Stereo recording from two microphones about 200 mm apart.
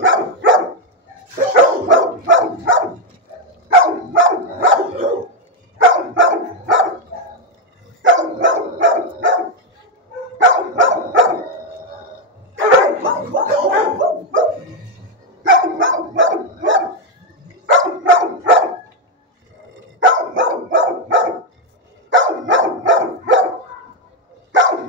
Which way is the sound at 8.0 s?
70° right (ahead or behind).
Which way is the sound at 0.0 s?
75° right (ahead or behind).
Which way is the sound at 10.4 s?
70° right (ahead or behind).